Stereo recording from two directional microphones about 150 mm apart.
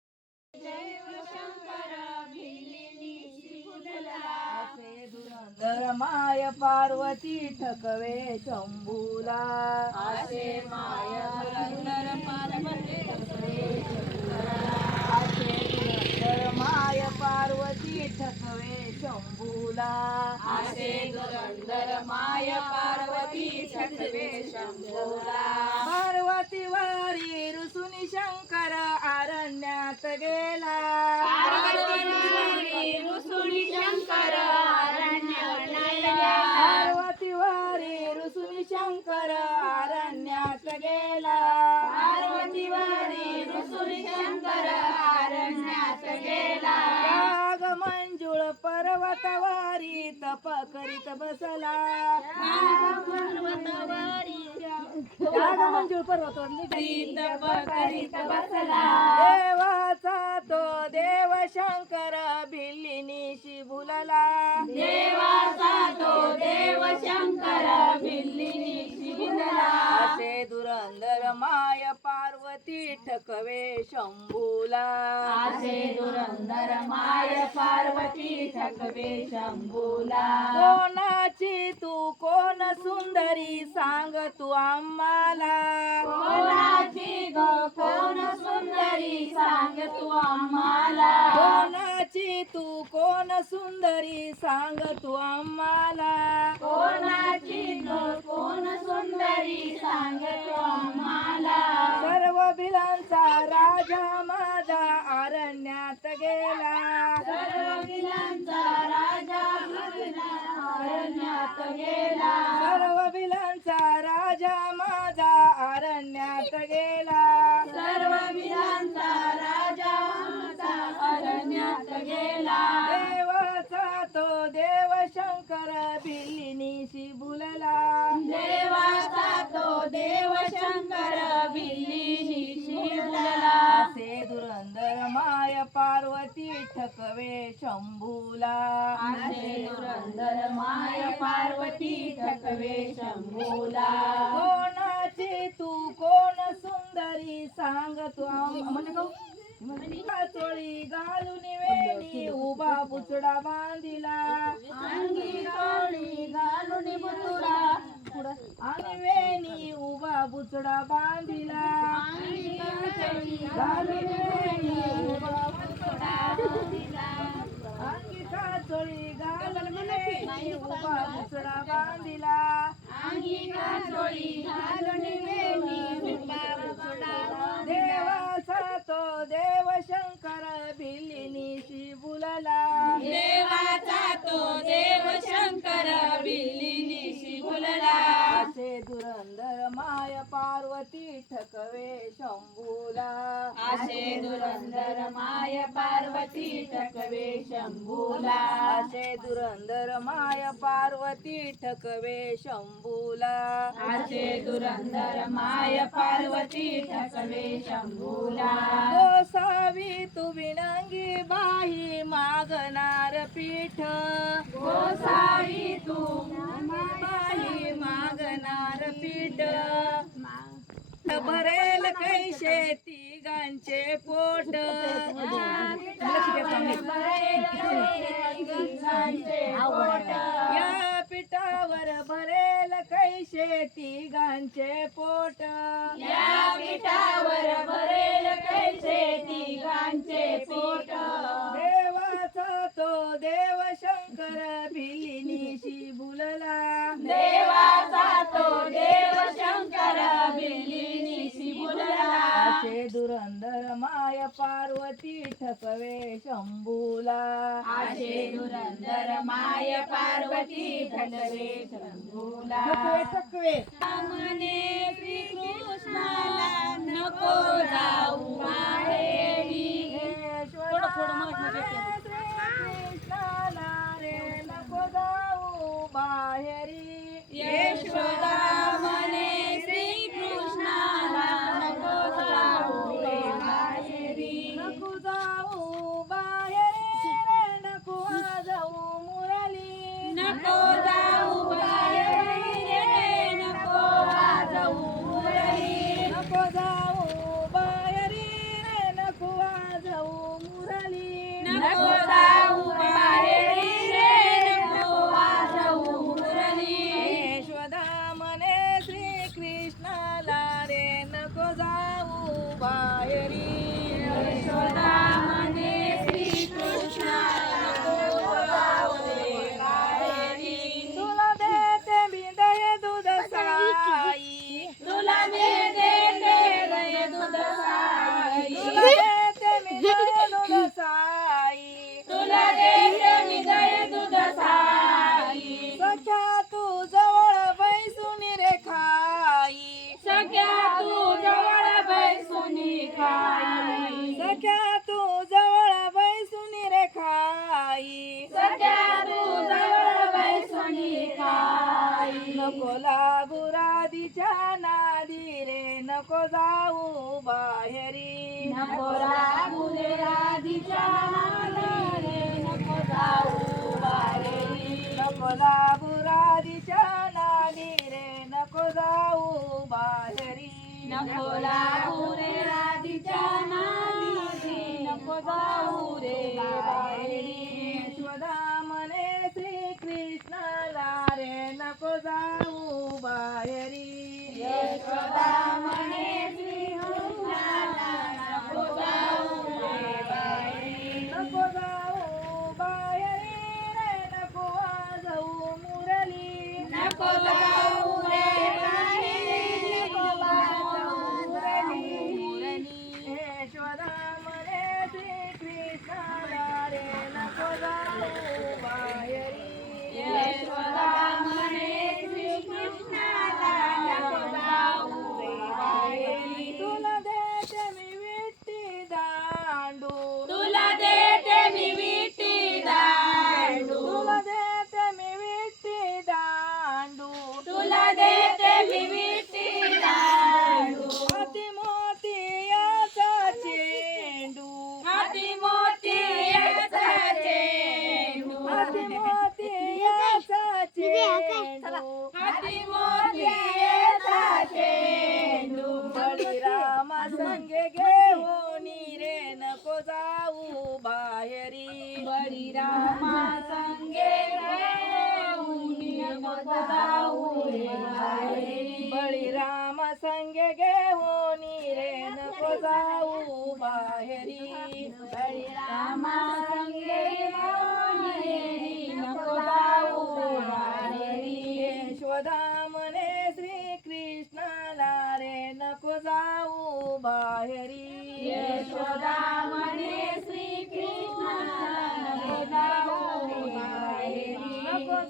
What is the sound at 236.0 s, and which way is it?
Child singing, 40° left (ahead or behind).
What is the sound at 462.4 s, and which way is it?
Speech, 30° left (ahead or behind).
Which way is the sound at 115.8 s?
60° left (ahead or behind).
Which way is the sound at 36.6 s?
25° left (ahead or behind).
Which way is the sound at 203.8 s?
75° left (ahead or behind).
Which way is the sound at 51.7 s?
30° left (ahead or behind).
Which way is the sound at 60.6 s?
40° left (ahead or behind).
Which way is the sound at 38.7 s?
25° left (ahead or behind).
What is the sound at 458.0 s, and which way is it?
Singing, 20° left (ahead or behind).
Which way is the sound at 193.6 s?
50° left (ahead or behind).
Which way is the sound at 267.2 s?
75° left (ahead or behind).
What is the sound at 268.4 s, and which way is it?
Child singing, 55° left (ahead or behind).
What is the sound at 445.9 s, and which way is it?
Singing, 40° left (ahead or behind).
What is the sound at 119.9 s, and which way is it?
Choir, 30° left (ahead or behind).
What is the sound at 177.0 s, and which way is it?
Vehicle, 65° left (ahead or behind).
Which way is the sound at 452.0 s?
55° left (ahead or behind).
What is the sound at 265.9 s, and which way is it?
Female singing, 55° left (ahead or behind).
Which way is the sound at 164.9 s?
50° left (ahead or behind).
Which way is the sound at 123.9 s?
55° left (ahead or behind).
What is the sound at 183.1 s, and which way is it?
Child singing, 55° left (ahead or behind).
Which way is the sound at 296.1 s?
75° left (ahead or behind).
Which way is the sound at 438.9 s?
40° left (ahead or behind).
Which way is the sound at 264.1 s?
30° left (ahead or behind).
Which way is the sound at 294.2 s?
65° left (ahead or behind).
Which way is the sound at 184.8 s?
60° left (ahead or behind).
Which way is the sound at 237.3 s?
25° left (ahead or behind).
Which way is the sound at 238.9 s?
30° left (ahead or behind).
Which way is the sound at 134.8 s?
70° left (ahead or behind).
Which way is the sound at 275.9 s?
25° left (ahead or behind).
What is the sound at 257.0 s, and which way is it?
Female singing, 40° left (ahead or behind).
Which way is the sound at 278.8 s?
45° left (ahead or behind).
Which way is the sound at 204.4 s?
20° left (ahead or behind).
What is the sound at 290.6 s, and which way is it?
Battle cry, 50° left (ahead or behind).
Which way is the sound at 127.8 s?
40° left (ahead or behind).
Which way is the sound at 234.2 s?
60° left (ahead or behind).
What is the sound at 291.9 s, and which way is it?
Child singing, 30° left (ahead or behind).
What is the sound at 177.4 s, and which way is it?
Singing, 50° left (ahead or behind).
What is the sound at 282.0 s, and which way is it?
A capella, 55° left (ahead or behind).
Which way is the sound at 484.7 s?
40° left (ahead or behind).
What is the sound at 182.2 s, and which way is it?
Female singing, 30° left (ahead or behind).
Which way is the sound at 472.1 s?
60° left (ahead or behind).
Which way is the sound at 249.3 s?
35° left (ahead or behind).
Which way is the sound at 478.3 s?
20° left (ahead or behind).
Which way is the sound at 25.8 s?
15° left (ahead or behind).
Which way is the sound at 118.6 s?
35° left (ahead or behind).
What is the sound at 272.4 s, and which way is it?
Vehicle, 85° left.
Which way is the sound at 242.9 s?
60° left (ahead or behind).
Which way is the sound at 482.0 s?
40° left (ahead or behind).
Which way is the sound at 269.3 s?
25° left (ahead or behind).